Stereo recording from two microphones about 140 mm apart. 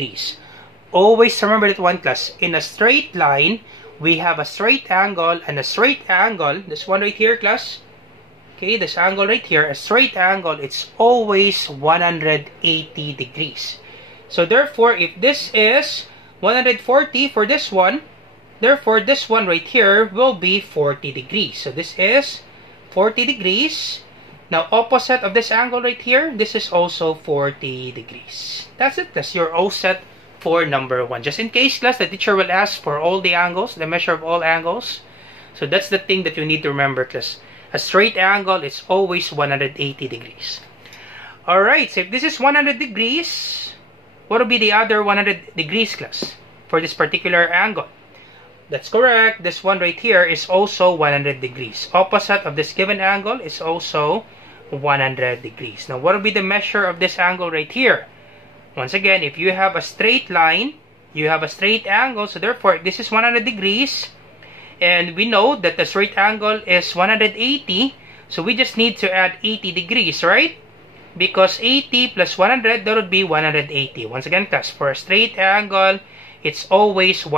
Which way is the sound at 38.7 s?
10° right (ahead or behind).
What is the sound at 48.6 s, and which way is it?
Speech, 35° right (ahead or behind).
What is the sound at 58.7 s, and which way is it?
Speech, 10° right (ahead or behind).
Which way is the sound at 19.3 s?
35° right (ahead or behind).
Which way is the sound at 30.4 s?
Centre (ahead or behind).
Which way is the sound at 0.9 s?
20° right (ahead or behind).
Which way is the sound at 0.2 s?
35° right (ahead or behind).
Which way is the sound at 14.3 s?
35° right (ahead or behind).